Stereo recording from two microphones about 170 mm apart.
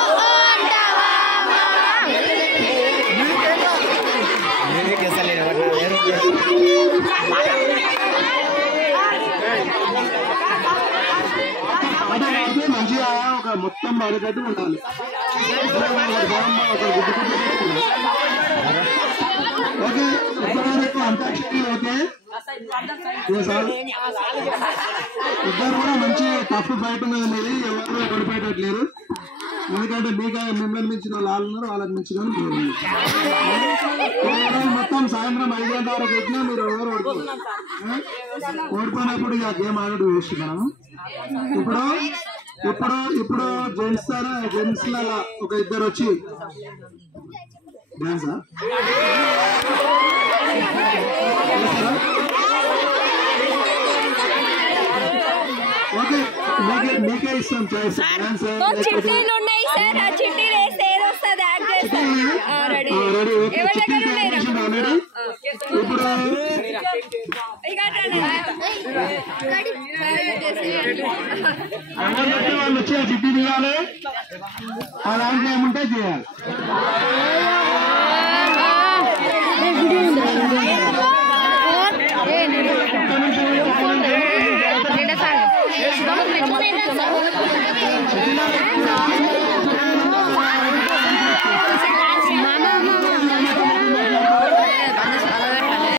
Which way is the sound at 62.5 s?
40° right (ahead or behind).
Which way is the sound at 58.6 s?
25° right (ahead or behind).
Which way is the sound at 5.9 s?
35° right (ahead or behind).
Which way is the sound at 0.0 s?
35° left (ahead or behind).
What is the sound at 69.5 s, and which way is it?
Speech, 45° right (ahead or behind).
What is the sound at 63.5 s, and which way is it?
Speech, 55° right (ahead or behind).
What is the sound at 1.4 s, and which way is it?
Crowd, 15° left (ahead or behind).